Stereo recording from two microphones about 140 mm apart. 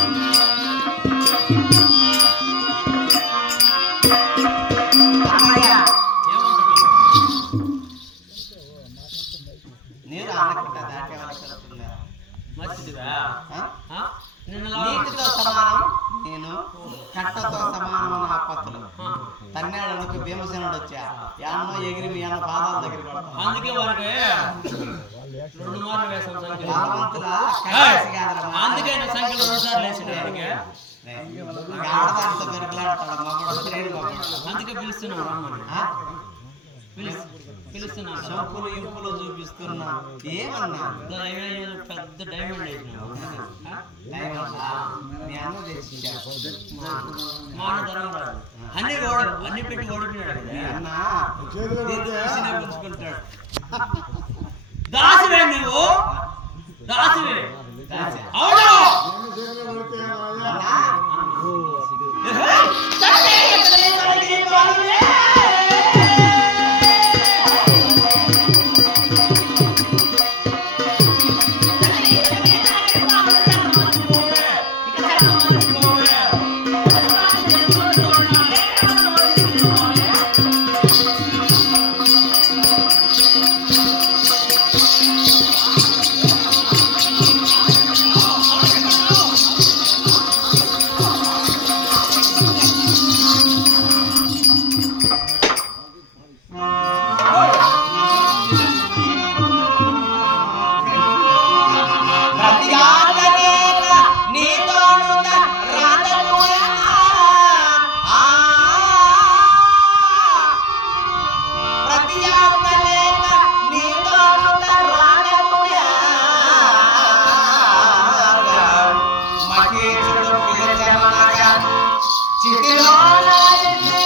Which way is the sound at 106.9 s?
25° right (ahead or behind).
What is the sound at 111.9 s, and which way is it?
Music, 25° right (ahead or behind).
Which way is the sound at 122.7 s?
30° right (ahead or behind).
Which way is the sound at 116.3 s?
30° right (ahead or behind).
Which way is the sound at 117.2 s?
25° right (ahead or behind).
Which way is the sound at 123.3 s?
35° right (ahead or behind).